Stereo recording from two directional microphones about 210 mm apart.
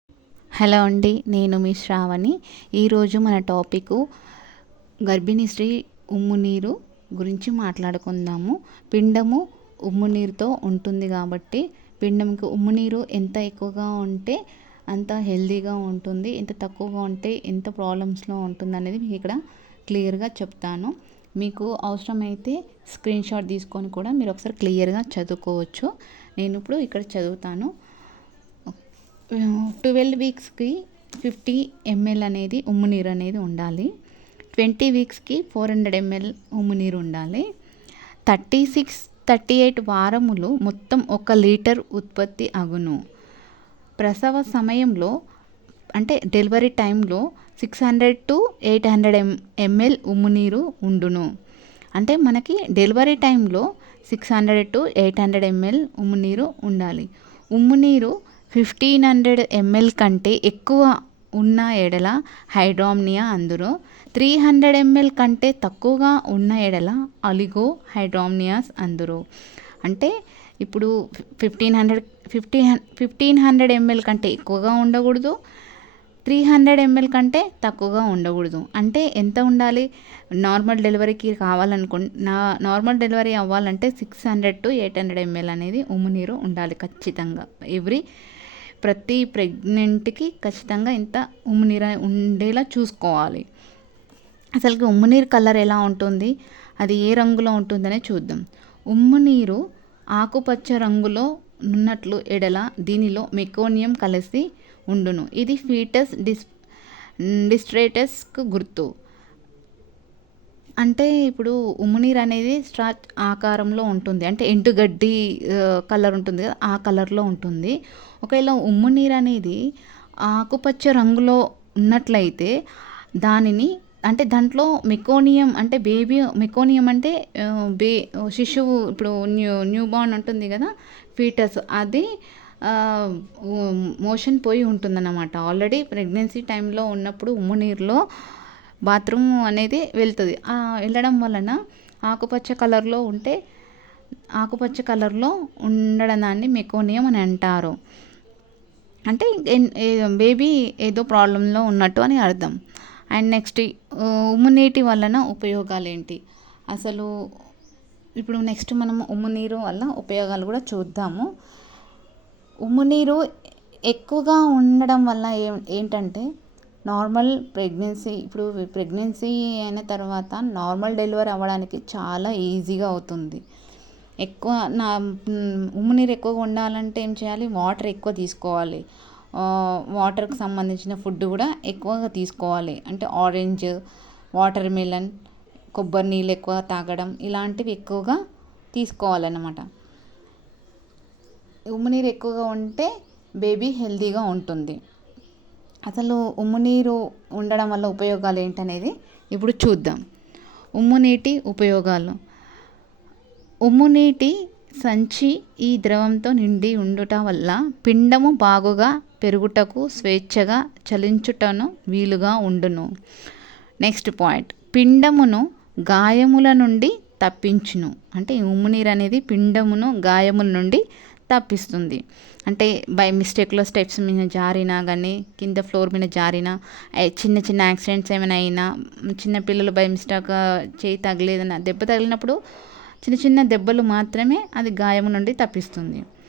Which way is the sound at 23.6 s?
25° right (ahead or behind).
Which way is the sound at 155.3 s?
30° right (ahead or behind).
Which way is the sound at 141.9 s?
45° right (ahead or behind).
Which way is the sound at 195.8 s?
20° right (ahead or behind).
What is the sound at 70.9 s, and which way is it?
A woman's voice, 50° right (ahead or behind).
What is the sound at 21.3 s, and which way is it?
A woman's voice, 25° right (ahead or behind).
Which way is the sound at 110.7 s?
55° right (ahead or behind).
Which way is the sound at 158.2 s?
35° right (ahead or behind).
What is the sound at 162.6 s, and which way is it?
A woman's voice, 20° right (ahead or behind).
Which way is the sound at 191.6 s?
15° right (ahead or behind).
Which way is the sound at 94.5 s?
55° right (ahead or behind).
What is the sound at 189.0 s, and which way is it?
Speech, 20° right (ahead or behind).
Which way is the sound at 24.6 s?
45° right (ahead or behind).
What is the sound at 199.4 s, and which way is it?
A woman's voice, 30° right (ahead or behind).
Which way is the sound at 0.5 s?
50° right (ahead or behind).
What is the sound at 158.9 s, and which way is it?
A woman's voice, 10° right (ahead or behind).